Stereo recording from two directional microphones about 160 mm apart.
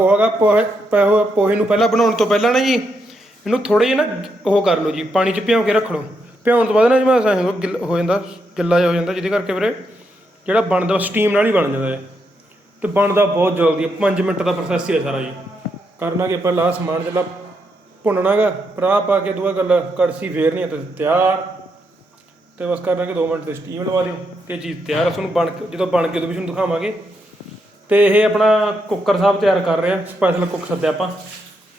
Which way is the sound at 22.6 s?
10° right (ahead or behind).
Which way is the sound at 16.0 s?
15° right (ahead or behind).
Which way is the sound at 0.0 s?
10° right (ahead or behind).